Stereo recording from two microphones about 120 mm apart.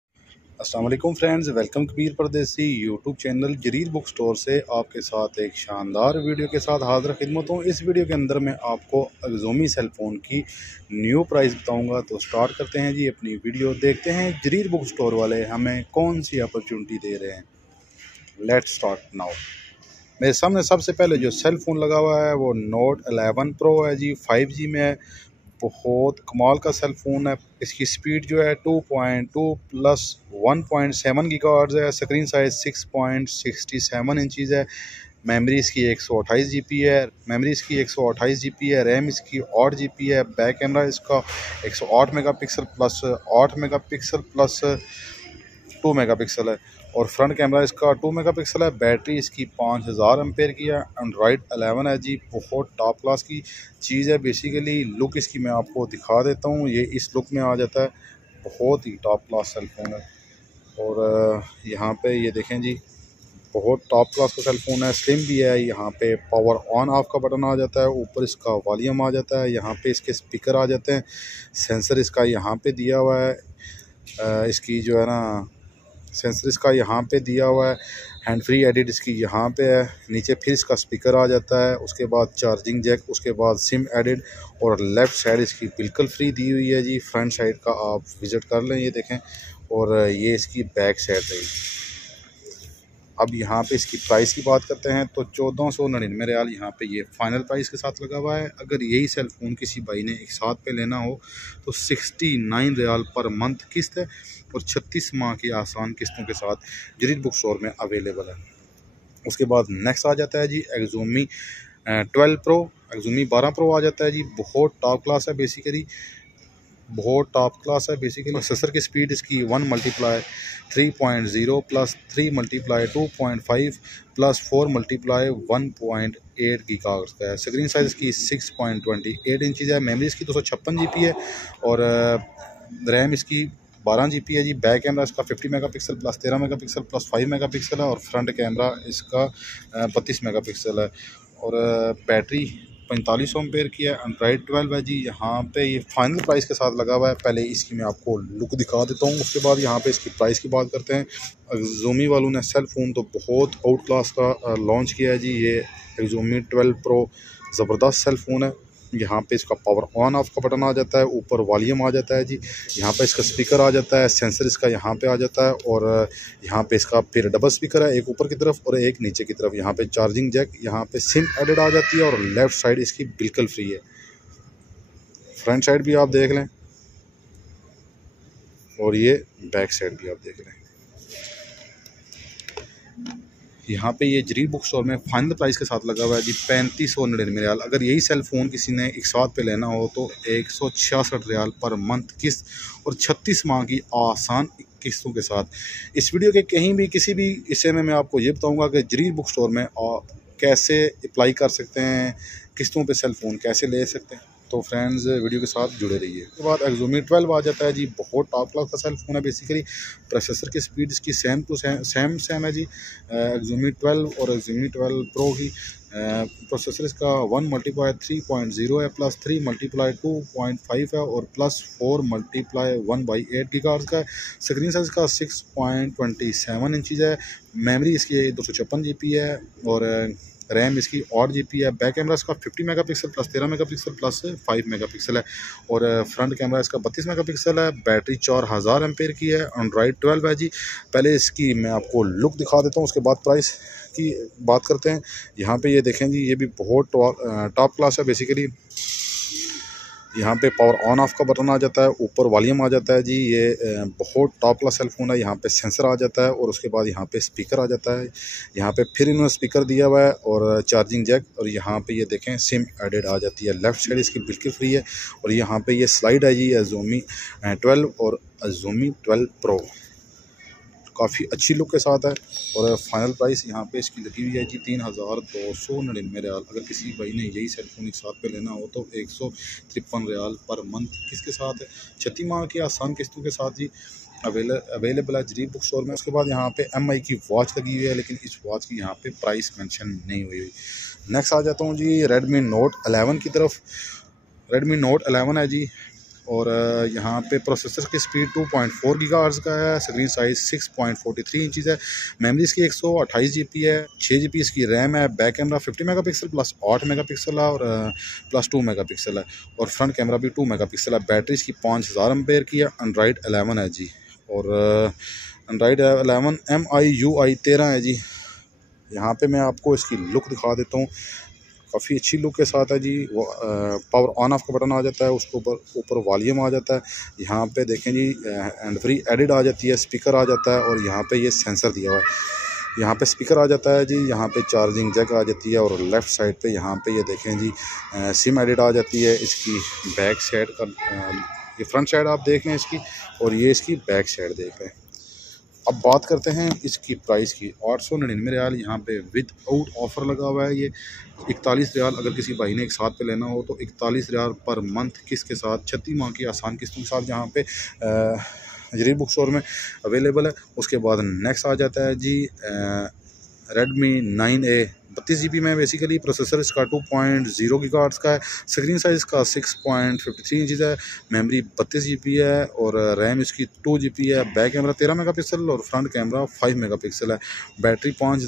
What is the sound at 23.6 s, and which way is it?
Speech, centre (ahead or behind).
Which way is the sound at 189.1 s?
15° left (ahead or behind).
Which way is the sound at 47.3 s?
15° left (ahead or behind).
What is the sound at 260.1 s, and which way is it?
Speech, 20° left (ahead or behind).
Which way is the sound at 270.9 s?
20° left (ahead or behind).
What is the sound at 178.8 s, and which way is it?
Speech, 20° left (ahead or behind).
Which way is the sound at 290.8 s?
35° left (ahead or behind).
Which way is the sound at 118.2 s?
30° left (ahead or behind).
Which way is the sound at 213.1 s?
20° left (ahead or behind).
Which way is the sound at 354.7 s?
20° left (ahead or behind).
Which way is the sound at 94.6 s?
30° left (ahead or behind).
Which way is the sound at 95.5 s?
15° left (ahead or behind).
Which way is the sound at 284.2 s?
15° left (ahead or behind).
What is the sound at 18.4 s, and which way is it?
Speech, 25° left (ahead or behind).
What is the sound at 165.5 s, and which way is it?
Speech, 20° left (ahead or behind).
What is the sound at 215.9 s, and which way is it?
Speech, 20° left (ahead or behind).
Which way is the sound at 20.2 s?
Centre (ahead or behind).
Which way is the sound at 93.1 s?
30° left (ahead or behind).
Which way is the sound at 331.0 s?
20° left (ahead or behind).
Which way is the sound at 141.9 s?
15° left (ahead or behind).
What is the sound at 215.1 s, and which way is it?
Speech, 10° left (ahead or behind).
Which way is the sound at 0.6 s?
15° left (ahead or behind).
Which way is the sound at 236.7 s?
20° left (ahead or behind).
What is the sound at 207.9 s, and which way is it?
Speech, 25° left (ahead or behind).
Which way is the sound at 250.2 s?
15° left (ahead or behind).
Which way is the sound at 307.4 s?
35° left (ahead or behind).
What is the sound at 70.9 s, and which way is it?
Speech, 15° left (ahead or behind).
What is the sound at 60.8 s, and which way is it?
Speech, 15° left (ahead or behind).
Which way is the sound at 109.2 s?
25° left (ahead or behind).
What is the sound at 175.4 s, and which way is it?
Speech, 20° left (ahead or behind).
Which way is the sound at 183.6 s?
15° left (ahead or behind).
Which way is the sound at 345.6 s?
30° left (ahead or behind).